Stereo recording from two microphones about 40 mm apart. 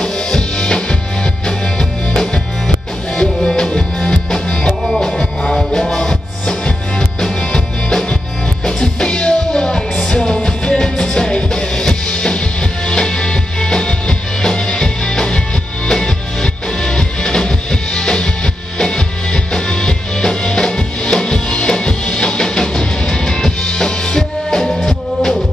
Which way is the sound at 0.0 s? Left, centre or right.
Left.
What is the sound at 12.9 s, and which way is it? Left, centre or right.
Music, centre.